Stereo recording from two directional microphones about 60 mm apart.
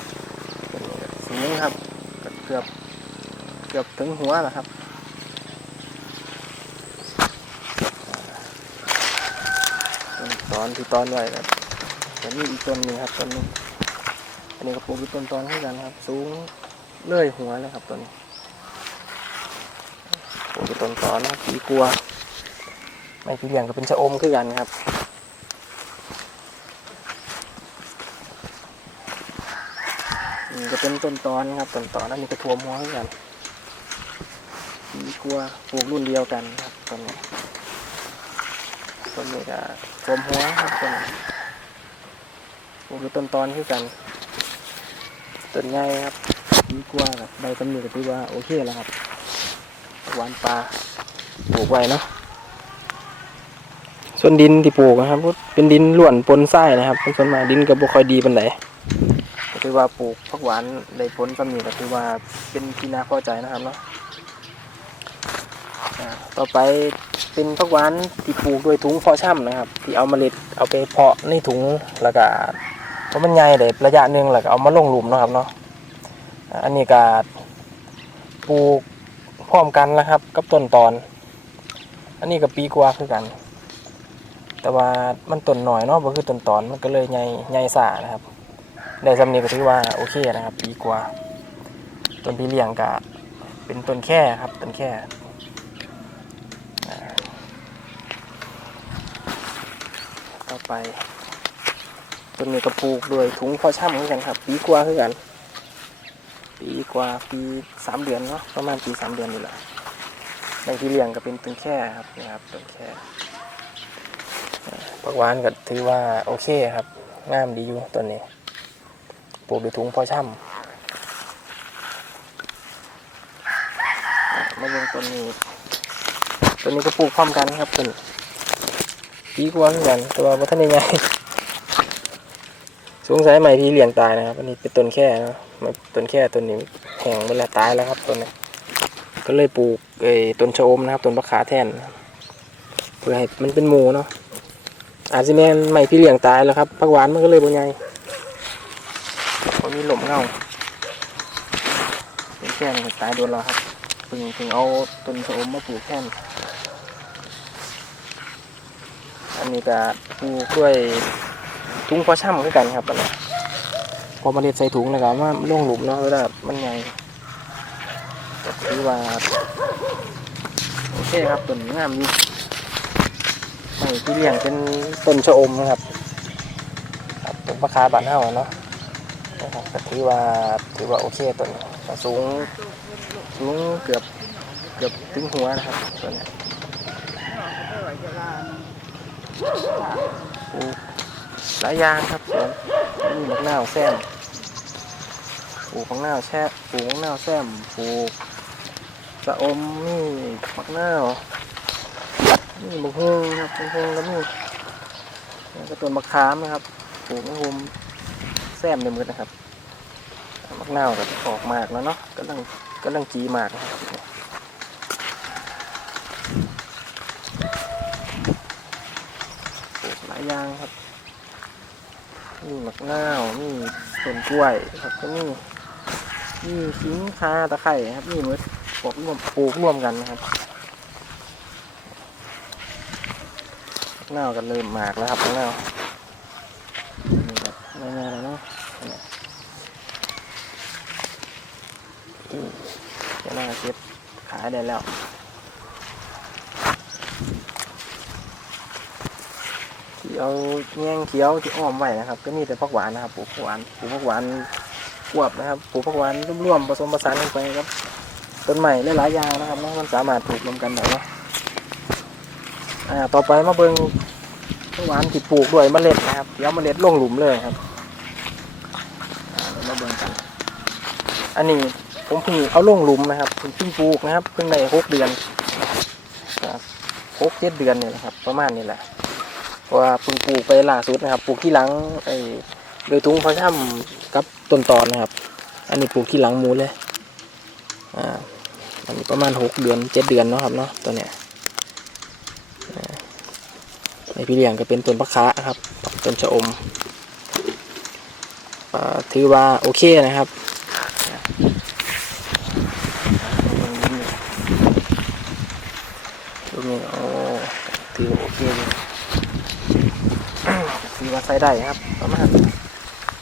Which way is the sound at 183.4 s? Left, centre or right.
Right.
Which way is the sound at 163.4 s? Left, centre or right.
Left.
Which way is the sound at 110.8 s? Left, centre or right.
Right.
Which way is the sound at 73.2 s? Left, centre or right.
Right.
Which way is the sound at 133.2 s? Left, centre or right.
Right.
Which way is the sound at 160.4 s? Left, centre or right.
Left.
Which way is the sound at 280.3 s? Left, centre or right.
Right.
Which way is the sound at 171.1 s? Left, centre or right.
Right.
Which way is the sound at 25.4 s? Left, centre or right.
Left.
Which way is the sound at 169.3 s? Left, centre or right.
Left.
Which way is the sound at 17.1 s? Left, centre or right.
Right.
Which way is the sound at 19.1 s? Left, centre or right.
Left.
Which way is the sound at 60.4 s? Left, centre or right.
Right.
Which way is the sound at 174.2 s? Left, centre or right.
Right.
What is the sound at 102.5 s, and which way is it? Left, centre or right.
Speech, left.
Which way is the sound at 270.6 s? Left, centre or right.
Left.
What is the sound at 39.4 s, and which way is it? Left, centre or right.
Speech, right.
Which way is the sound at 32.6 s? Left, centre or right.
Right.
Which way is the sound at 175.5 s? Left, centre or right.
Right.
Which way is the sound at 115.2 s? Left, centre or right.
Right.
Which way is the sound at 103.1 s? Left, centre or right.
Centre.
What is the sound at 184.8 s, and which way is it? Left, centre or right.
Speech, right.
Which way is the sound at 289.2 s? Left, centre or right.
Right.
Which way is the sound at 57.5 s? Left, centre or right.
Right.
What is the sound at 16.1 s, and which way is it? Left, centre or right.
Speech, right.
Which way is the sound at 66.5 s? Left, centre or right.
Right.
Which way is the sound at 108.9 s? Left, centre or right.
Left.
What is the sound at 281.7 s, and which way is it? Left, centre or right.
Speech, right.